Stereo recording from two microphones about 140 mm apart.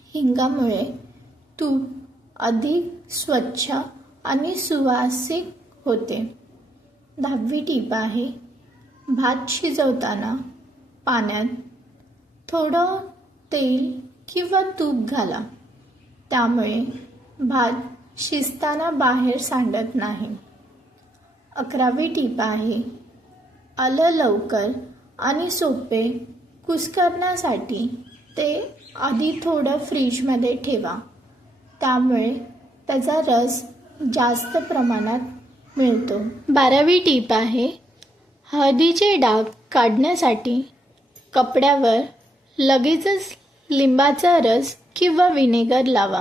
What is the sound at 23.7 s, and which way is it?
A woman's voice, 25° right (ahead or behind).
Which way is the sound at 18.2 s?
20° right (ahead or behind).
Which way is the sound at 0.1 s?
25° right (ahead or behind).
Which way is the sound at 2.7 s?
20° right (ahead or behind).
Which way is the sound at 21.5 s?
20° right (ahead or behind).